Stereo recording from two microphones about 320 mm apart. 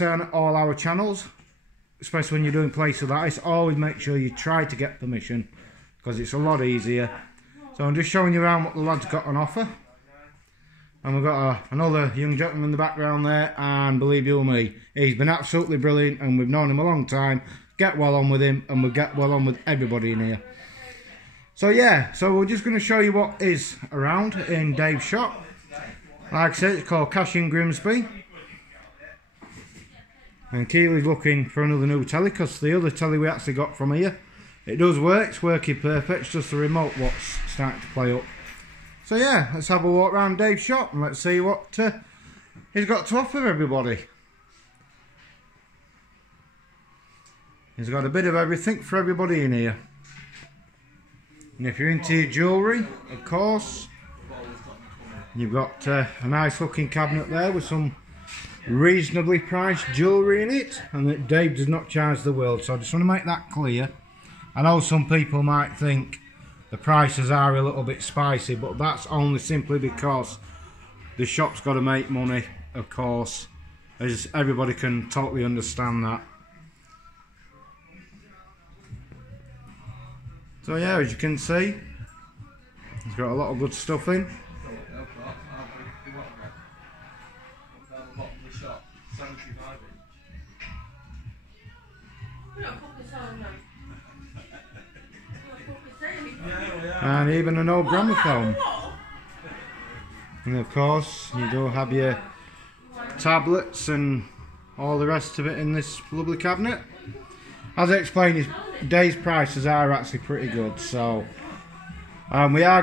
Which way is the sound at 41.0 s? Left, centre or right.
Centre.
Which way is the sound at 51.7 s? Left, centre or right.
Centre.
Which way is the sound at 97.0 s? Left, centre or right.
Centre.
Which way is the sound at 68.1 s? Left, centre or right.
Centre.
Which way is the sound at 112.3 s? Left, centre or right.
Centre.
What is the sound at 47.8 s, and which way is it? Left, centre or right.
A man's voice, centre.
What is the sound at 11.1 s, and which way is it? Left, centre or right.
Speech, centre.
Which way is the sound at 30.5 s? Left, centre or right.
Centre.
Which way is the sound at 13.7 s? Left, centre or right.
Centre.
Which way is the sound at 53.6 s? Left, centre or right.
Right.